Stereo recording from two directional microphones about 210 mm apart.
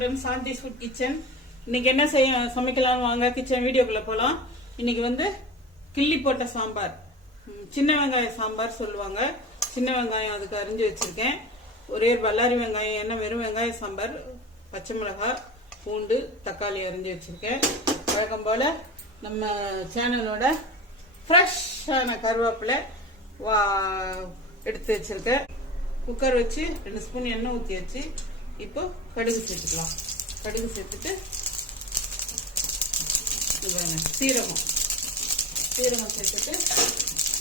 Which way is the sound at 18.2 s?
30° left (ahead or behind).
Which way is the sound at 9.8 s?
30° left (ahead or behind).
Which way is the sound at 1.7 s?
30° left (ahead or behind).